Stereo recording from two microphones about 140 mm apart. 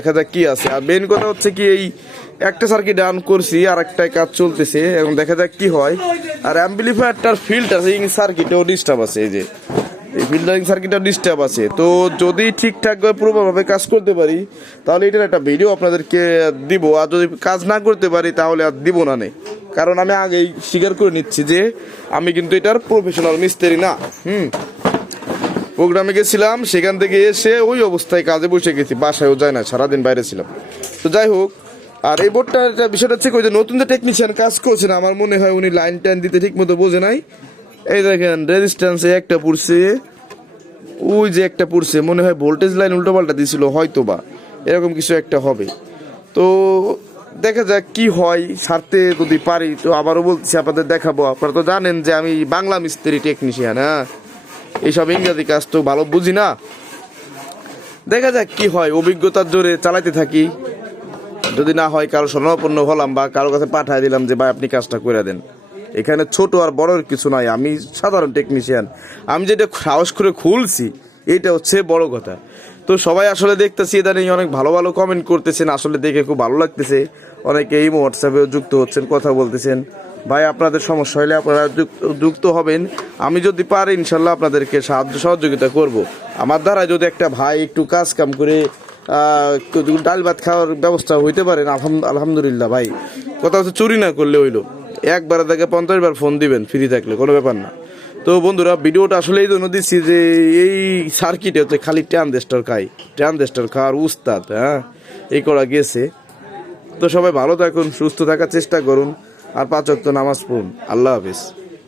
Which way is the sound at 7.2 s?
Centre (ahead or behind).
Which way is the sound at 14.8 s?
30° left (ahead or behind).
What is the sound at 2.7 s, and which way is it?
Speech, 10° right (ahead or behind).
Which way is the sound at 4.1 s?
10° right (ahead or behind).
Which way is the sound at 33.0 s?
15° left (ahead or behind).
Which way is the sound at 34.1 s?
55° left (ahead or behind).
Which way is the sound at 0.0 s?
5° right (ahead or behind).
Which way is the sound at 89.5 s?
30° left (ahead or behind).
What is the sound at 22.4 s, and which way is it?
Speech, centre (ahead or behind).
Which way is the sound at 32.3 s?
40° left (ahead or behind).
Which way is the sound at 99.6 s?
20° left (ahead or behind).